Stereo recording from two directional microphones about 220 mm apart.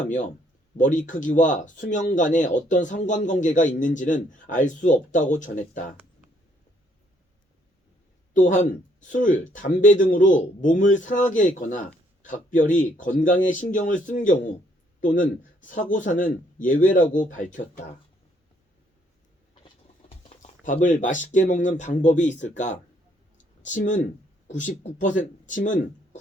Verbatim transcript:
하며 머리 크기와 수명 간에 어떤 상관관계가 있는지는 알 수 없다고 전했다. 또한 술, 담배 등으로 몸을 상하게 했거나 각별히 건강에 신경을 쓴 경우 또는 사고사는 예외라고 밝혔다. 밥을 맛있게 먹는 방법이 있을까? 침은 구십구 퍼센트, 침은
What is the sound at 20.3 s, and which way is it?
Speech, 35° left (ahead or behind).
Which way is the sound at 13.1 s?
35° left (ahead or behind).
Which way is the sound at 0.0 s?
35° left (ahead or behind).